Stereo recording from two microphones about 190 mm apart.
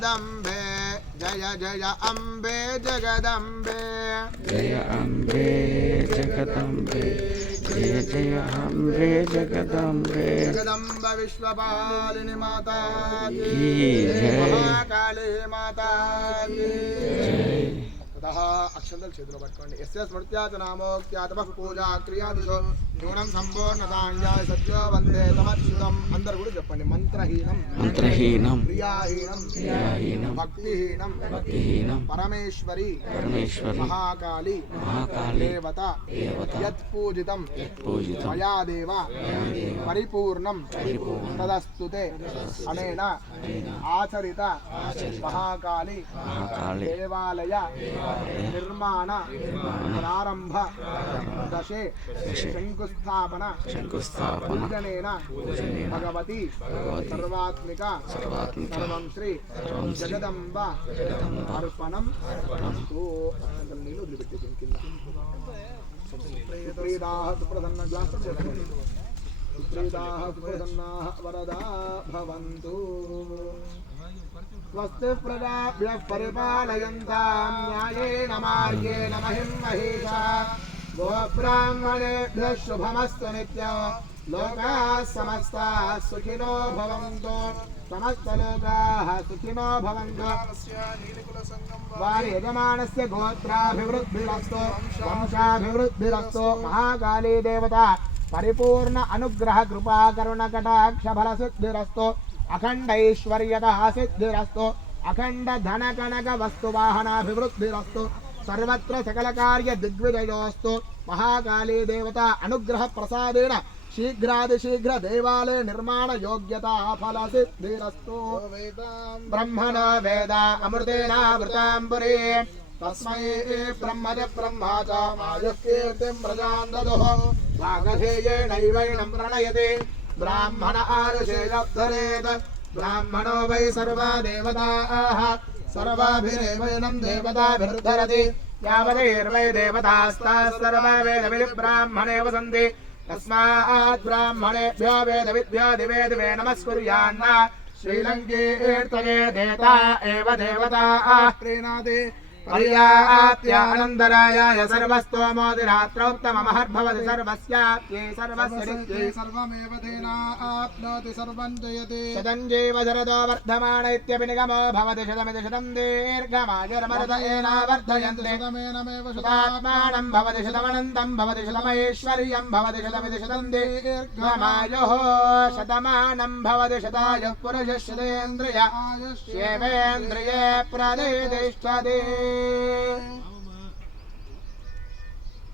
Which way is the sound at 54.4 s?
5° right (ahead or behind).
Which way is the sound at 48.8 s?
15° left (ahead or behind).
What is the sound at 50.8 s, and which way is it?
Speech, 10° right (ahead or behind).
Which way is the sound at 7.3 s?
5° right (ahead or behind).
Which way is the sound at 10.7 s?
55° left (ahead or behind).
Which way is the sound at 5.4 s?
5° right (ahead or behind).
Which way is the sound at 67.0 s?
20° left (ahead or behind).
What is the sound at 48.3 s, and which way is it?
Speech, 5° right (ahead or behind).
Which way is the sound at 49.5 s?
5° right (ahead or behind).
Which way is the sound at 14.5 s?
70° left (ahead or behind).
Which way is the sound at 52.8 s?
15° left (ahead or behind).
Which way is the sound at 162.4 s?
35° right (ahead or behind).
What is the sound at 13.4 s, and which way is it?
Speech, 5° right (ahead or behind).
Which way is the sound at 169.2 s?
30° right (ahead or behind).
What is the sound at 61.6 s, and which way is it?
Speech, 25° left (ahead or behind).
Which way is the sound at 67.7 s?
45° left (ahead or behind).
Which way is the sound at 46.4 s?
5° right (ahead or behind).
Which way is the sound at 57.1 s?
15° left (ahead or behind).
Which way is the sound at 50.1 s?
15° left (ahead or behind).